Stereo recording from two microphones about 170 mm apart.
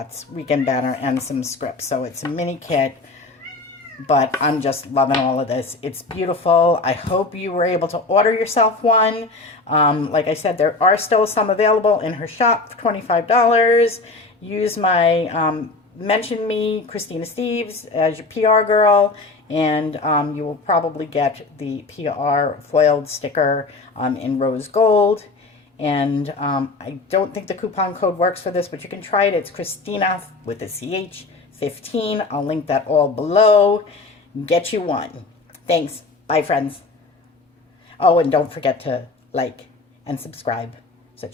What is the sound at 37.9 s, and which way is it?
Speech, 35° left (ahead or behind).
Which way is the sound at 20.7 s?
40° left (ahead or behind).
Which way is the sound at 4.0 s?
40° left (ahead or behind).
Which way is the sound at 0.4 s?
40° left (ahead or behind).